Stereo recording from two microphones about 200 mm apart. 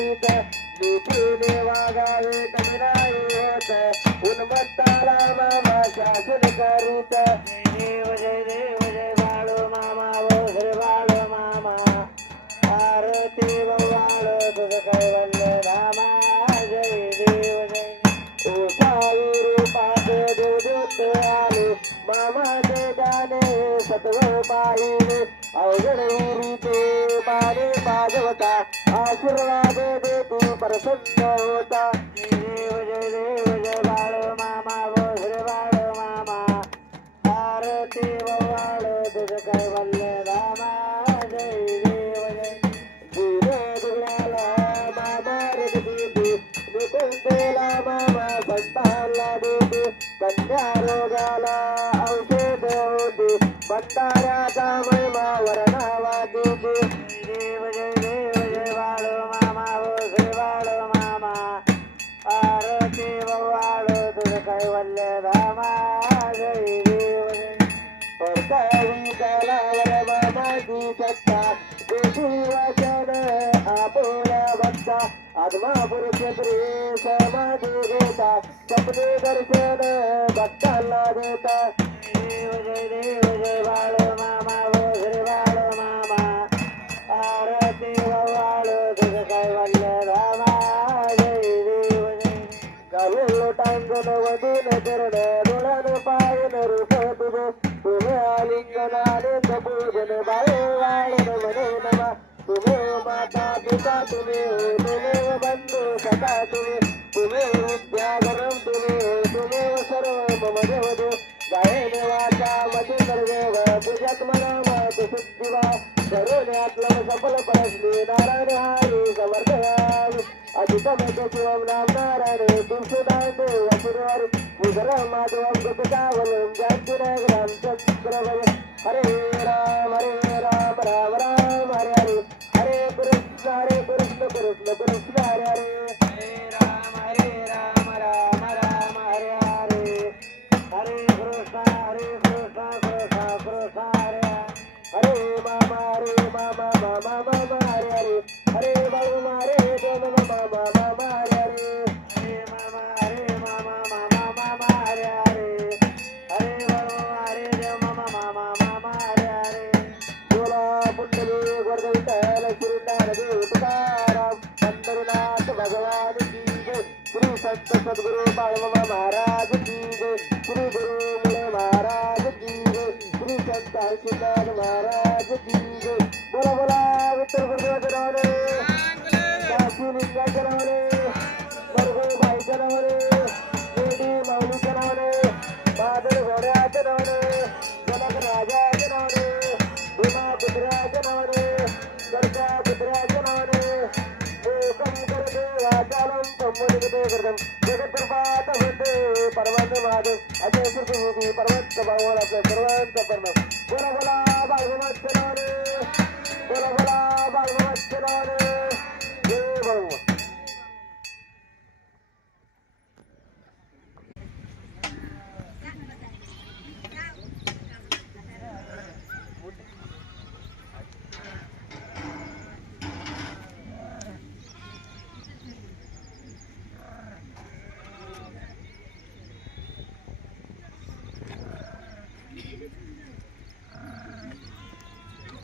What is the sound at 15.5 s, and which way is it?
Music, 45° right (ahead or behind).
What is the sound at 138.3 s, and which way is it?
Cowbell, 20° right (ahead or behind).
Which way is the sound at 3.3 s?
50° right (ahead or behind).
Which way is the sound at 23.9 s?
30° right (ahead or behind).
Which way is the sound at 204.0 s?
50° right (ahead or behind).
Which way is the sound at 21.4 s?
25° right (ahead or behind).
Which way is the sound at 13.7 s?
40° right (ahead or behind).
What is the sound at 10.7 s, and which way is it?
Drum, 35° right (ahead or behind).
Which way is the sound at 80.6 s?
30° right (ahead or behind).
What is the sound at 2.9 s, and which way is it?
Music, 40° right (ahead or behind).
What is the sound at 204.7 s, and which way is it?
Music, 30° right (ahead or behind).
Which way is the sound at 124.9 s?
25° right (ahead or behind).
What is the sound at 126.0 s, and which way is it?
Music, 25° right (ahead or behind).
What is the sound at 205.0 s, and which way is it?
Music, 50° right (ahead or behind).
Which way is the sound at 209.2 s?
60° right (ahead or behind).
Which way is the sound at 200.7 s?
50° right (ahead or behind).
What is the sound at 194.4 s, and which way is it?
Drum, 55° right (ahead or behind).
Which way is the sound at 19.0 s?
35° right (ahead or behind).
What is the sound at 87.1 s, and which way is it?
Music, 35° right (ahead or behind).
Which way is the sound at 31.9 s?
60° right (ahead or behind).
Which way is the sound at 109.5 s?
10° right (ahead or behind).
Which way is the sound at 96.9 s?
45° right (ahead or behind).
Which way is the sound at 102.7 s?
10° left (ahead or behind).